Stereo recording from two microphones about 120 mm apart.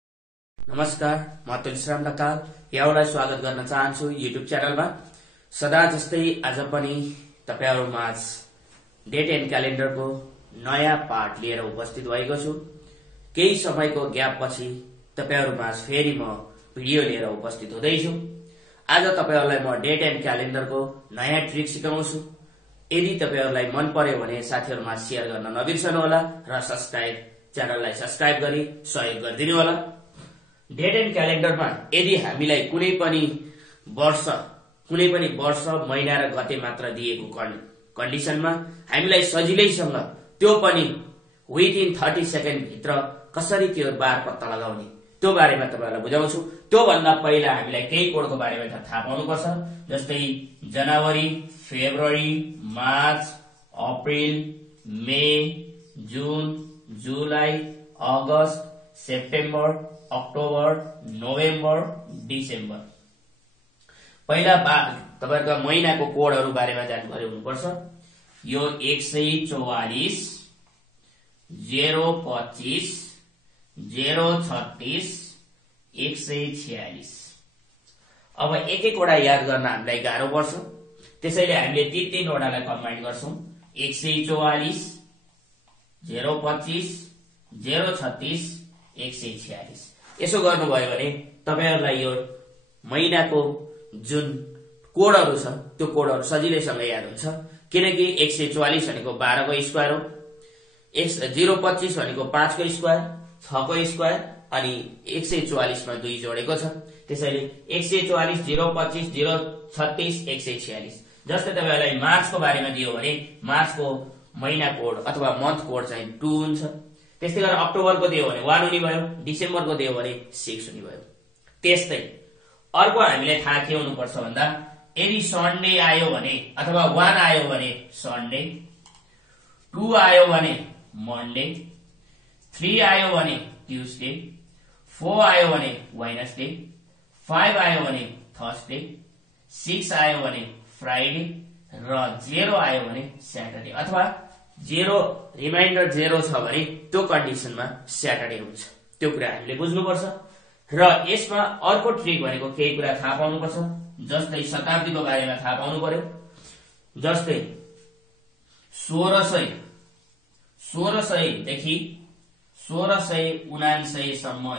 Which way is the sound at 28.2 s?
20° right (ahead or behind).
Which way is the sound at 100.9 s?
Centre (ahead or behind).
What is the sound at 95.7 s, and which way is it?
A man's voice, 10° right (ahead or behind).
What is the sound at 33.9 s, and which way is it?
A man's voice, 5° right (ahead or behind).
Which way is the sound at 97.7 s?
5° right (ahead or behind).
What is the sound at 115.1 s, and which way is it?
A man's voice, 5° left (ahead or behind).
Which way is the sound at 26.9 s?
15° right (ahead or behind).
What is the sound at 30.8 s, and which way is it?
A man's voice, centre (ahead or behind).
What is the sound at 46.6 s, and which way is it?
Speech, 5° left (ahead or behind).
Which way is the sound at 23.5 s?
5° right (ahead or behind).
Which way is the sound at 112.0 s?
Centre (ahead or behind).